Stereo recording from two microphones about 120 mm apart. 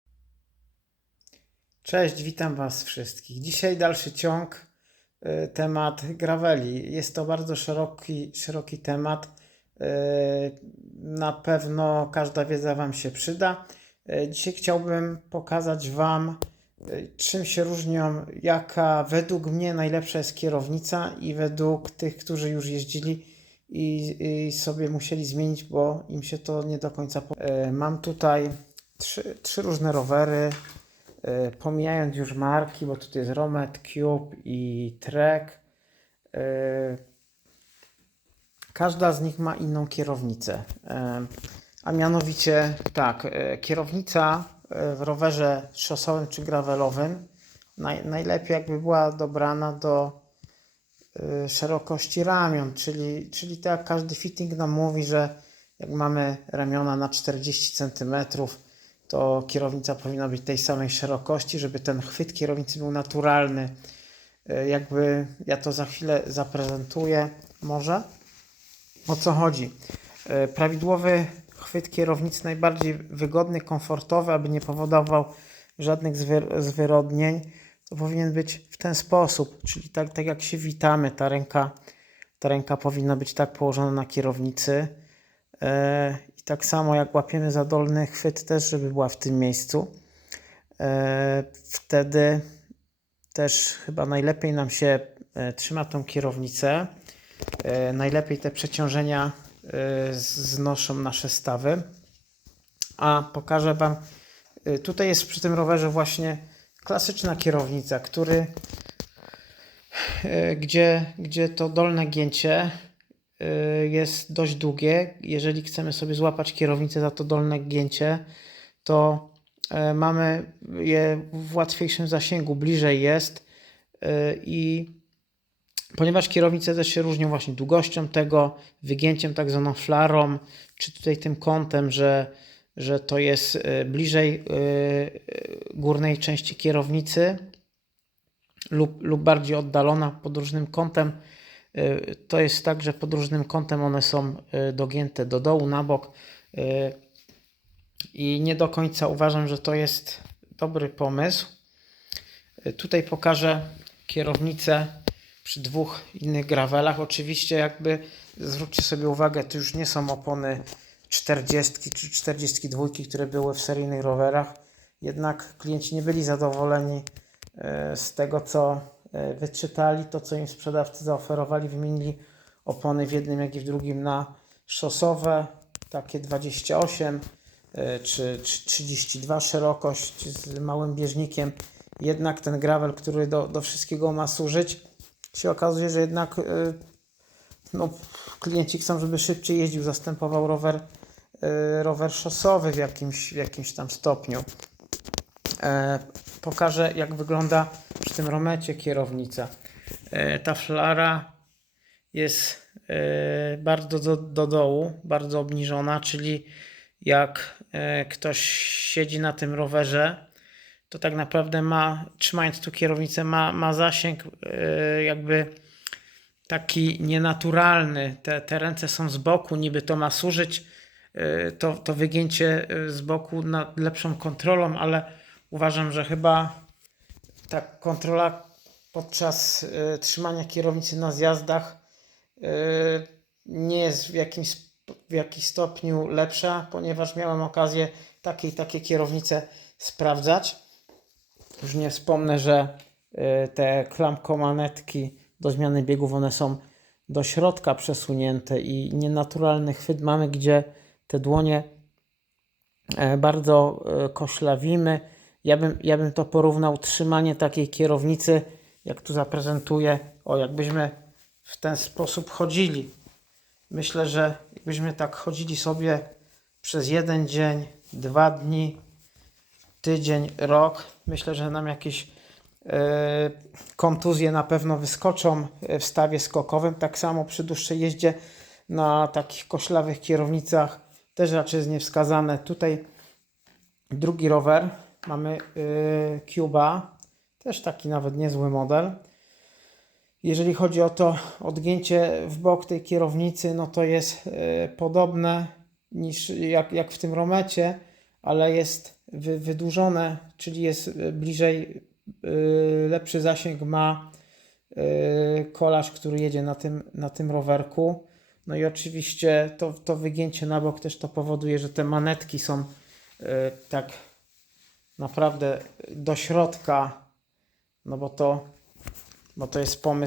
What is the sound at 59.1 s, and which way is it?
Speech, 15° right (ahead or behind).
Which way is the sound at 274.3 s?
Centre (ahead or behind).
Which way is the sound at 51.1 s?
30° right (ahead or behind).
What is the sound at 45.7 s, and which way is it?
Speech, 20° right (ahead or behind).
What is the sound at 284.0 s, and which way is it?
Speech, 15° right (ahead or behind).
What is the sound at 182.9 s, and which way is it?
Speech, 15° right (ahead or behind).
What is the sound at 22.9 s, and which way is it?
Speech, 25° right (ahead or behind).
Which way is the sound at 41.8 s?
30° right (ahead or behind).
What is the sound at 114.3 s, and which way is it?
Speech, 35° right (ahead or behind).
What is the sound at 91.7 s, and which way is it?
Speech, 20° right (ahead or behind).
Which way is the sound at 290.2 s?
15° right (ahead or behind).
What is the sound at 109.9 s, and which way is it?
Speech, 30° right (ahead or behind).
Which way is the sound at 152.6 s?
10° right (ahead or behind).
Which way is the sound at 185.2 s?
30° right (ahead or behind).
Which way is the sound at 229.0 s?
25° right (ahead or behind).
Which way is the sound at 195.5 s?
15° right (ahead or behind).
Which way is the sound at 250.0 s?
15° right (ahead or behind).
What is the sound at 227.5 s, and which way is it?
A man's voice, 20° right (ahead or behind).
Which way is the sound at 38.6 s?
15° right (ahead or behind).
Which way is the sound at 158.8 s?
20° right (ahead or behind).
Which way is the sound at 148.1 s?
15° right (ahead or behind).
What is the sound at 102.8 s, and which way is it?
Speech, 5° right (ahead or behind).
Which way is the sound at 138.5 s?
30° right (ahead or behind).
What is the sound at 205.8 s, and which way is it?
A man's voice, 40° right (ahead or behind).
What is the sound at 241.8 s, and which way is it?
Speech, 5° right (ahead or behind).